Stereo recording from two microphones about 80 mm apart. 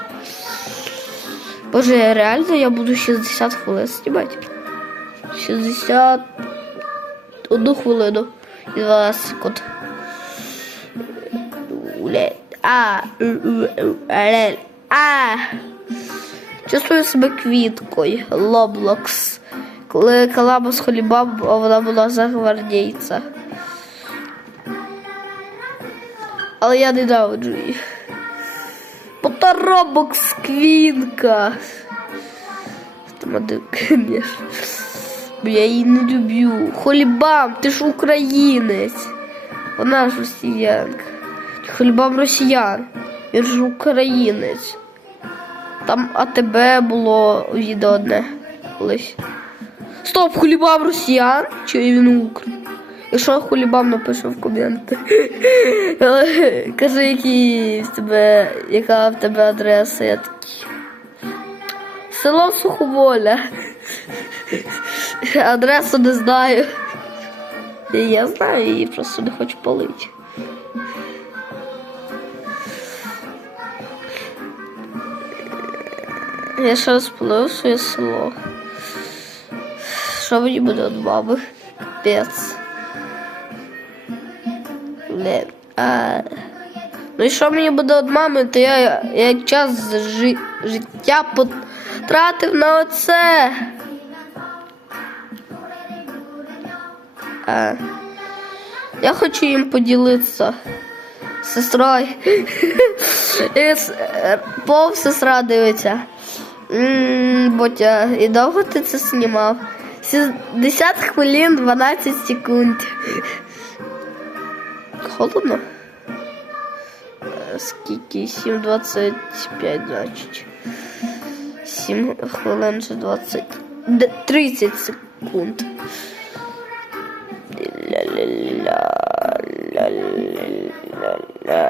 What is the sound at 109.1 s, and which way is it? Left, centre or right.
Mantra, left.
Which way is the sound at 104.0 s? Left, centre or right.
Centre.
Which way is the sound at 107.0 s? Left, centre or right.
Left.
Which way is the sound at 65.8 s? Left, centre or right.
Centre.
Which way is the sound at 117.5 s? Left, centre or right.
Centre.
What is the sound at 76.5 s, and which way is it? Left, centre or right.
Speech, centre.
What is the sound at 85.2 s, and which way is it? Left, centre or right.
Speech, centre.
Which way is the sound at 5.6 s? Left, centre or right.
Right.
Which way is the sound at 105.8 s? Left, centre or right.
Centre.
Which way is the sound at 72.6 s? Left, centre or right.
Centre.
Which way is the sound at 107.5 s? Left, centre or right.
Centre.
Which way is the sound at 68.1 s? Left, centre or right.
Right.